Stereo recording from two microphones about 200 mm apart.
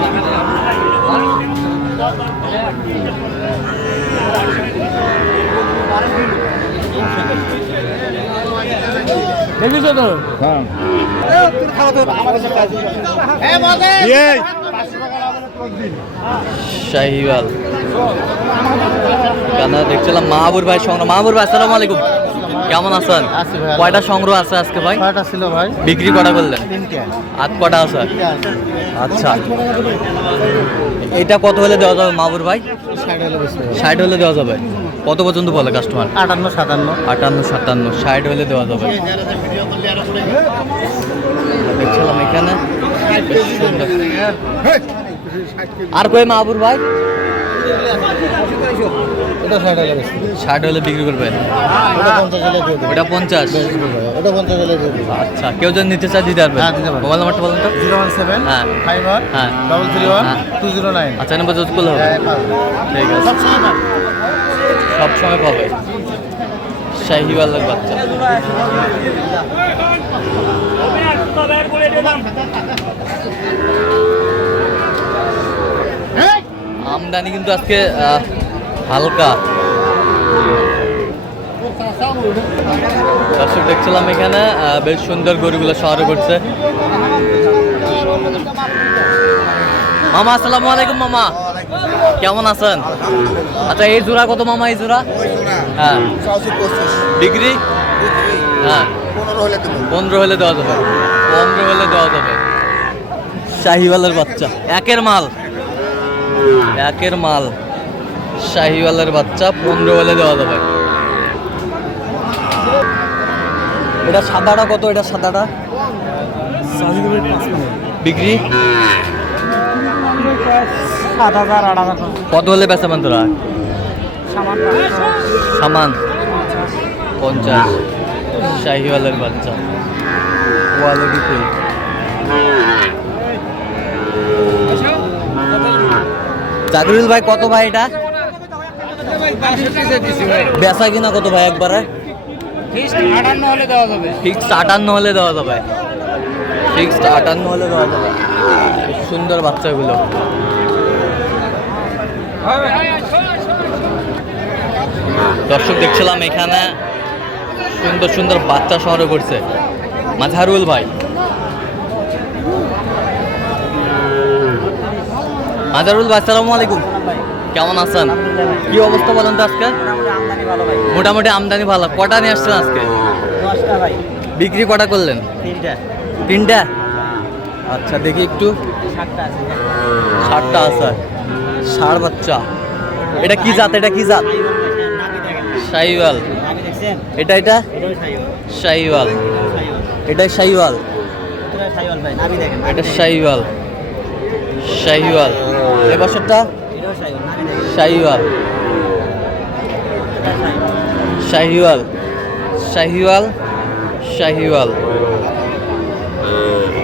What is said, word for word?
দেখিছো তো? হ্যাঁ শাহিওয়াল গানা দেখছিলাম মাহবুব ভাই সংগ্রহ। মাহবুব ভাই আসসালামু আলাইকুম, কেমন আছেন? কয়টা সংগ্রহ আছে আজকে ভাই? কয়টা ছিল ভাই? বিক্রি কটা করলেন? তিনটা। আর কটা আছে? আচ্ছা, এটা কত হলে দেওয়া যাবে মাহবুব ভাই? ষাট হলে দেওয়া যাবে। কত পর্যন্ত বলে কাস্টমার? আটান্ন সাতান্ন। আটান্ন সাতান্ন ষাট হলে দেওয়া যাবে। দেখছিলাম এখানে আর কই মাহবুব ভাই? ষাট হলে বিক্রি করবেন। ওটা পঞ্চাশ। আচ্ছা, কেউ যদি নিতে চায় দিতে পারবেন? মোবাইল নাম্বারটা বলুন তো। জিরো ওয়ান সেভেন হ্যাঁ ফাইভ ওয়ান হ্যাঁ double three one two zero nine. আচ্ছা, নাম্বার যোগ করলে হবে। ঠিক আছে, সব সময় পাবে শাহিওয়ালের বাচ্চা। আমদানি কিন্তু আজকে হালকা। দর্শক দেখছিলাম এখানে বেশ সুন্দর গরুগুলো শহরে করছে। মামা আসসালামু আলাইকুম। মামা কেমন আছেন? আচ্ছা, এই জোড়া কত মামা? এই জোড়া হ্যাঁ ডিগ্রি হ্যাঁ পনেরো হলে দেওয়া যাবে। পনেরো হলে দেওয়া যাবে। শাহিওয়ালের বাচ্চা, একের মাল, একের মাল শাহিওয়ালের বাচ্চা, পনেরো হলে দেওয়া যাবে। এটা সাদাটা কত? এটা সাদাটা বিক্রি সাত হাজার আট হাজার। কত হলে বেচাবেন তোরা? সামান পঞ্চাশ। শাহিওয়ালের বাচ্চা, কোয়ালিটি ফুল। জাকিরুল ভাই কত ভাই এটা? বেচা কিনা কত ভাই একবারে? আটান্ন হলে দেওয়া যাবে। ফিক্সড আটান্ন হলে দেওয়া যাবে। ফিক্সড আটান্ন হলে দেওয়া যাবে। সুন্দর বাচ্চাগুলো। দর্শক দেখছিলাম এখানে সুন্দর সুন্দর বাচ্চা সংগ্রহ করছে মাঝহারুল ভাই। মাঝহারুল ভাই আসসালামু আলাইকুম, কেমন আছেন? কি অবস্থা বলেন তো আজকে? মোটামুটি আমদানি ভালো। কটা নিয়ে আসছেন আজকে? বিক্রি কটা করলেন? তিনটা। তিনটা? আচ্ছা, দেখি একটু। ষাটটা আছে। ষাট বাচ্চা। এটা কি জাত? এটা কি জাত? শাহিওয়াল। এটা এটা শাহিওয়াল। এটাই শাহিওয়াল। এটা শাহিওয়াল। শাহিওয়াল। এই বছরটা শাহিওয়াল। শাহিওয়াল। শাহিওয়াল। শাহিওয়াল।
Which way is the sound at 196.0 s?
10° left (ahead or behind).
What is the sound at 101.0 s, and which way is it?
Moo, 10° left (ahead or behind).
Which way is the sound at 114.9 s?
15° left (ahead or behind).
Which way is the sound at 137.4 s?
15° right (ahead or behind).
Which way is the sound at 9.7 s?
20° right (ahead or behind).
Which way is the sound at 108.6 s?
Centre (ahead or behind).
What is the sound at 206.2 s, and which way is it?
Music, 35° left (ahead or behind).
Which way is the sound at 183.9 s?
10° left (ahead or behind).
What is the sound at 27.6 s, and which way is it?
A man's voice, centre (ahead or behind).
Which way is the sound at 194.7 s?
Centre (ahead or behind).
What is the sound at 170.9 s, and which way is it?
Speech, centre (ahead or behind).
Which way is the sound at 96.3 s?
25° left (ahead or behind).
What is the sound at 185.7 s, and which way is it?
Speech, centre (ahead or behind).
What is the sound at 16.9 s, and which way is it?
A man's voice, centre (ahead or behind).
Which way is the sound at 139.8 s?
50° left (ahead or behind).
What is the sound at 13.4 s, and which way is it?
Speech, 60° left (ahead or behind).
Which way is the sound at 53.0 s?
Centre (ahead or behind).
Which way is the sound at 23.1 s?
5° left (ahead or behind).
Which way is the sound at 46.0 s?
10° right (ahead or behind).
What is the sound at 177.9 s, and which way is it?
A man's voice, 15° left (ahead or behind).